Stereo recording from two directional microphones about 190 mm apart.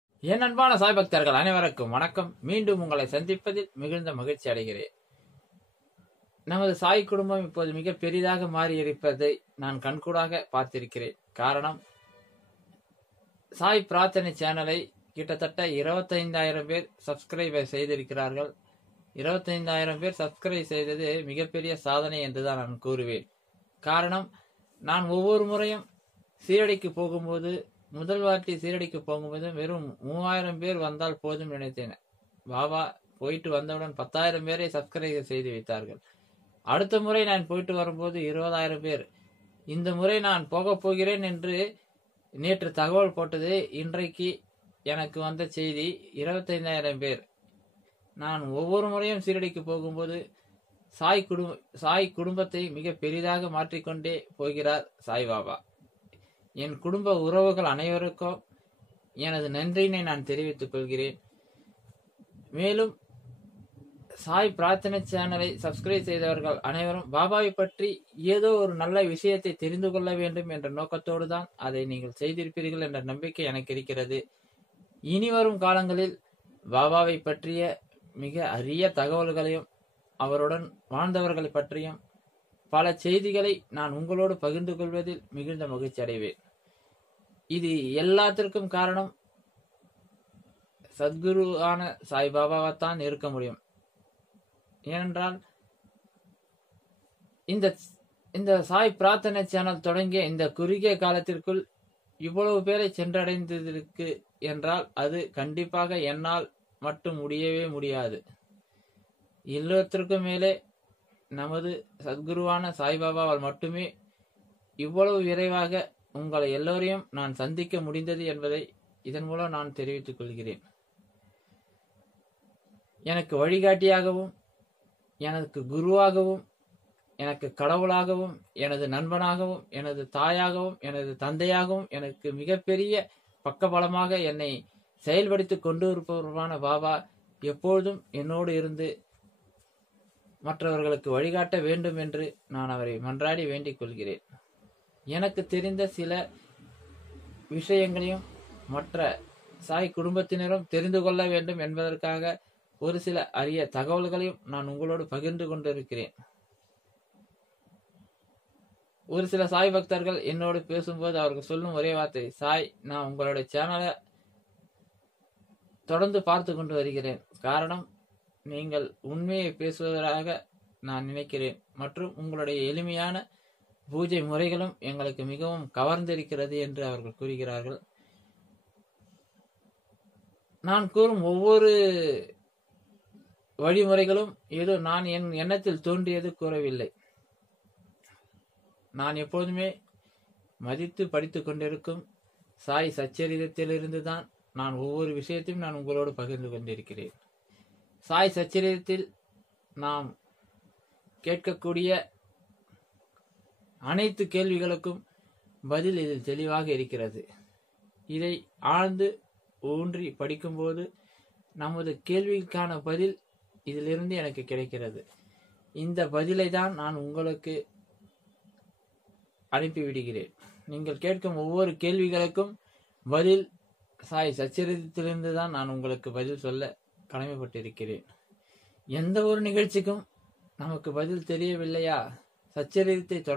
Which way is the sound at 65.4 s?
5° right (ahead or behind).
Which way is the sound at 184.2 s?
5° right (ahead or behind).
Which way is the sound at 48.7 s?
5° right (ahead or behind).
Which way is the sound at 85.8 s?
5° right (ahead or behind).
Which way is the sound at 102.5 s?
5° right (ahead or behind).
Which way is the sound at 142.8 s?
5° right (ahead or behind).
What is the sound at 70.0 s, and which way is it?
Speech, 5° right (ahead or behind).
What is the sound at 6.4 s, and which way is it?
Speech, 5° right (ahead or behind).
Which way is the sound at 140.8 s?
5° right (ahead or behind).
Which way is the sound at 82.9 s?
5° right (ahead or behind).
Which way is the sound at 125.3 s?
Centre (ahead or behind).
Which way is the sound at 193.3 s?
Centre (ahead or behind).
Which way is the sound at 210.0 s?
5° right (ahead or behind).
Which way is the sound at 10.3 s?
5° right (ahead or behind).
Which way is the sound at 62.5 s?
5° right (ahead or behind).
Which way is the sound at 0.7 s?
Centre (ahead or behind).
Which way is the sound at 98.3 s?
5° right (ahead or behind).